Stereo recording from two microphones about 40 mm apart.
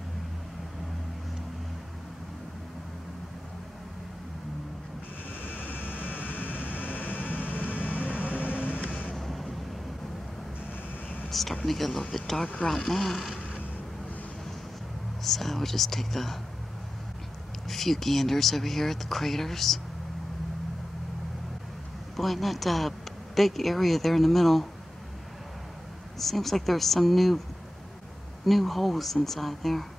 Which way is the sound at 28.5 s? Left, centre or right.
Centre.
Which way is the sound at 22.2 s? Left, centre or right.
Centre.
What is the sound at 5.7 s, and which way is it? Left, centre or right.
Vehicle, left.